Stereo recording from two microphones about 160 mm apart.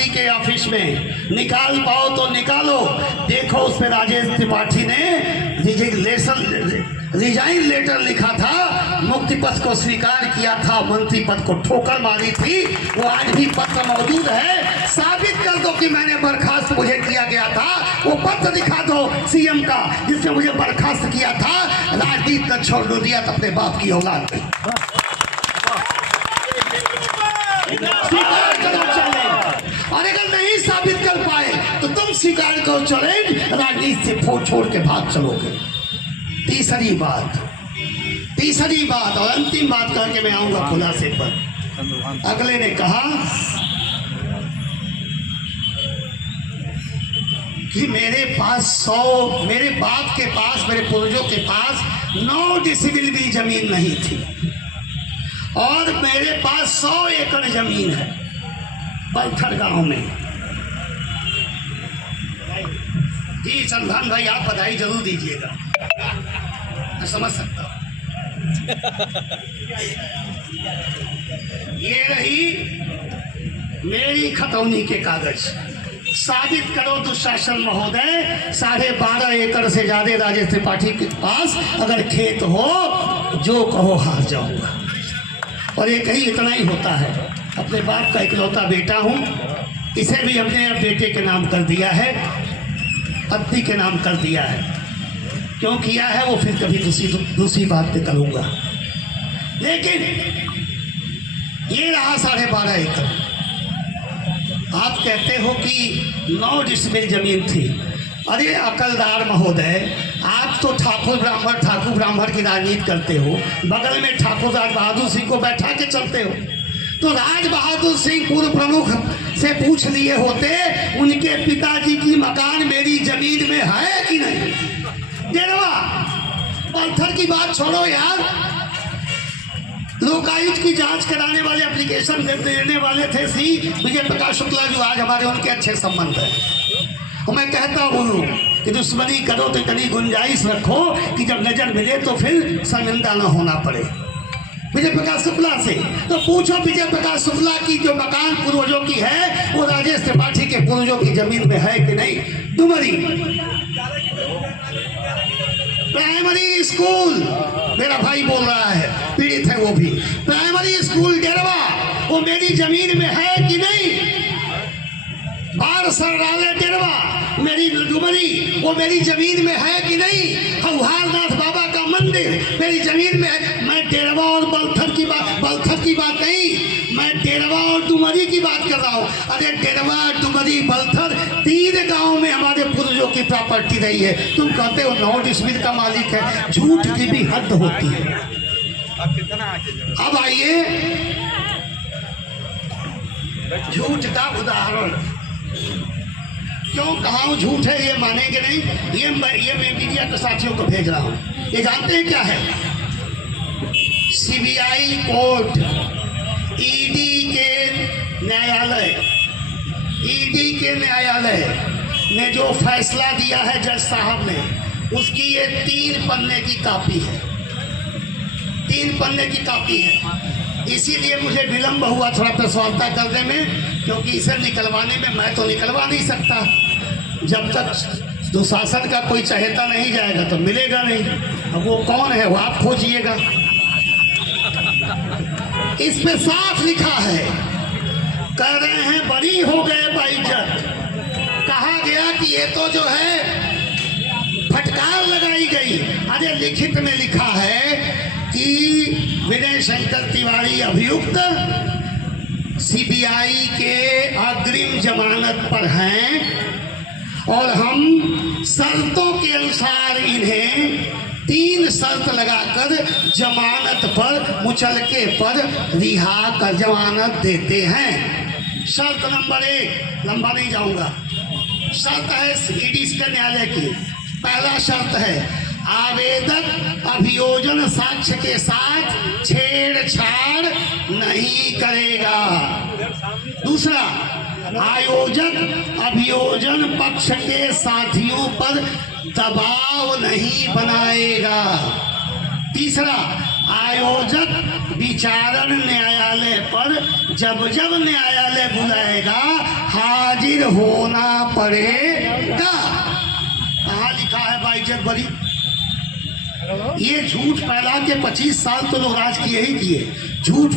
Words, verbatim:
के ऑफिस में निकाल पाओ तो निकालो। देखो उस पर राजेश त्रिपाठी ने रिजाइन लेटर लिखा था, मुक्ति पद को स्वीकार किया था, मंत्री पद को ठोकर मारी थी, वो आज भी पत्र मौजूद है। साबित कर दो कि मैंने बर्खास्त मुझे किया गया था, वो पत्र दिखा दो सीएम का जिसने मुझे बर्खास्त किया था। राजनीति न छोड़ दो दिया तो अपने बाप की औलाद में स्वीकार करो चैलेंज, और अगर नहीं साबित कर पाए तो तुम स्वीकार करो चैलेंज, राजनीति से फोड़ छोड़ के भाग चलोगे। तीसरी बात तीसरी बात और अंतिम बात करके मैं आऊंगा खुलासे पर। अगले ने कहा कि मेरे पास सौ मेरे बाप के पास मेरे पूर्वजों के पास नौ डिसिमिल भी जमीन नहीं थी और मेरे पास सौ एकड़ जमीन है बैठर गांव में। जी संधान भाई आप बधाई जरूर दीजिएगा, मैं समझ सकता हूँ। ये रही मेरी खतौनी के कागज। साबित करो दुशासन महोदय, साढ़े बारह एकड़ से ज्यादा राजेश त्रिपाठी के पास अगर खेत हो, जो कहो हार जाऊंगा। और ये कहीं इतना ही होता है। अपने बाप का इकलौता बेटा हूँ, इसे भी हमने बेटे के नाम कर दिया है, पत्नी के नाम कर दिया है। क्यों किया है वो फिर कभी दूसरी दूसरी बात पे करूँगा। लेकिन ये रहा साढ़े बारह एकड़। आप कहते हो कि नौ डिसमिल जमीन थी। अरे अकलदार महोदय, आप तो ठाकुर ब्राह्मण ठाकुर ब्राह्मण की राजनीति करते हो, बगल में ठाकुर राज बहादुर सिंह को बैठा के चलते हो। तो राज बहादुर सिंह पूर्व प्रमुख से पूछ लिए होते उनके पिताजी की मकान मेरी जमीन में है कि नहीं। डेरवा पत्थर की बात छोड़ो यार, लोकायुक्त की जांच कराने वाले एप्लीकेशन देने वाले थे सी विजय प्रकाश शुक्ला जो आज हमारे उनके अच्छे संबंध है। और मैं कहता हूँ कि दुश्मनी करो तो इतनी गुंजाइश रखो कि जब नजर मिले तो फिर शर्मिंदा न होना पड़े। विजय प्रकाश शुक्ला से तो पूछो, विजय प्रकाश शुक्ला की जो मकान पूर्वजों की है वो राजेश त्रिपाठी के पूर्वजों की जमीन में है कि नहीं। डुमरी प्राइमरी स्कूल, मेरा भाई बोल रहा है, पीड़ित है वो भी। प्राइमरी स्कूल डेरवा वो मेरी जमीन में है कि नहीं। और सरदारे टेरवा मेरी डुमरी वो मेरी जमीन में है कि नहीं? हौहारनाथ बाबा का मंदिर मेरी जमीन में है। मैं टेरवा और बलथर की बात बलथर की बात नहीं, मैं टेरवा और डुमरी की बात कर रहा हूँ। अरे टेरवा डुमरी बलथर तीन गांव में हमारे पूर्वजों की प्रॉपर्टी रही है। तुम कहते हो नौ डिसमिल का मालिक है, झूठ की भी हद होती है। अब आइए झूठ का उदाहरण। क्यों कहा झूठ है, ये मानेंगे नहीं। ये मैं ये मैं मीडिया के साथियों को भेज रहा हूँ। ये जानते हैं क्या है? सीबीआई कोर्ट, ईडी के न्यायालय, ईडी के न्यायालय ने जो फैसला दिया है जज साहब ने, उसकी ये तीन पन्ने की कॉपी है, तीन पन्ने की कॉपी है। इसीलिए मुझे विलंब हुआ थोड़ा प्रश्नवार्ता करने में, क्योंकि इसे निकलवाने में मैं तो निकलवा नहीं सकता। जब तक दुशासन का कोई चहेता नहीं जाएगा तो मिलेगा नहीं। अब वो कौन है वो आप खोजिएगा। इसमें साफ लिखा है, कह रहे हैं बरी हो गए बाइज्जत। कहा गया कि ये तो जो है फटकार लगाई गई। अरे लिखित में लिखा है कि विनय शंकर तिवारी अभियुक्त सीबीआई के अग्रिम जमानत पर हैं और हम शर्तों के अनुसार इन्हें तीन शर्त लगाकर जमानत पर मुचलके पर रिहा कर जमानत देते हैं। शर्त नंबर एक, लंबा नहीं जाऊंगा, शर्त है ईडी के न्यायालय की। पहला शर्त है आवेदक अभियोजन साक्ष्य के साथ छेड़छाड़ नहीं करेगा। दूसरा, आयोजक अभियोजन पक्ष के साथियों पर दबाव नहीं बनाएगा। तीसरा, आयोजक विचारण न्यायालय पर जब जब न्यायालय बुलाएगा हाजिर होना पड़ेगा। कहाँ लिखा है बाइज्जत बरी? ये झूठ फैला के पच्चीस साल तो लोग राज किए ही किए। झूठ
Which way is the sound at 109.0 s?
55° left (ahead or behind).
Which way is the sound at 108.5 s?
25° left (ahead or behind).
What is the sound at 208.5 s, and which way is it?
A man's voice, 25° left (ahead or behind).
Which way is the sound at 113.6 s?
50° left (ahead or behind).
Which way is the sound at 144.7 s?
25° left (ahead or behind).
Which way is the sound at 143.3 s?
25° left (ahead or behind).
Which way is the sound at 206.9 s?
25° left (ahead or behind).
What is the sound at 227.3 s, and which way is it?
Speech, 25° left (ahead or behind).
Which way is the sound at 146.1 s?
25° left (ahead or behind).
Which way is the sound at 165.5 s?
55° left (ahead or behind).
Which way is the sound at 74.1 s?
25° left (ahead or behind).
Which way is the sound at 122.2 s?
55° left (ahead or behind).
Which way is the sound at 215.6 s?
25° left (ahead or behind).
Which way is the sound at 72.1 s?
25° left (ahead or behind).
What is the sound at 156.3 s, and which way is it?
Speech, 25° left (ahead or behind).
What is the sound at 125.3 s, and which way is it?
A man's voice, 25° left (ahead or behind).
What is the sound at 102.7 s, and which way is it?
A man's voice, 50° left (ahead or behind).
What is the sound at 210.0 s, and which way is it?
Music, 55° left (ahead or behind).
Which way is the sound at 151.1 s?
60° left (ahead or behind).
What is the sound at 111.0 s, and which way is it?
A man's voice, 50° left (ahead or behind).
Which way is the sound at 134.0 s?
55° left (ahead or behind).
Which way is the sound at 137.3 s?
55° left (ahead or behind).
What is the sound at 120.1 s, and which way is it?
A man's voice, 25° left (ahead or behind).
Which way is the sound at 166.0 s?
55° left (ahead or behind).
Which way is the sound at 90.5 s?
25° left (ahead or behind).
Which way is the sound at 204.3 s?
25° left (ahead or behind).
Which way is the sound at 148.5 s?
25° left (ahead or behind).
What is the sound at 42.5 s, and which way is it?
A man's voice, 55° left (ahead or behind).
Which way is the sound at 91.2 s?
50° left (ahead or behind).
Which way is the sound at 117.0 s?
50° left (ahead or behind).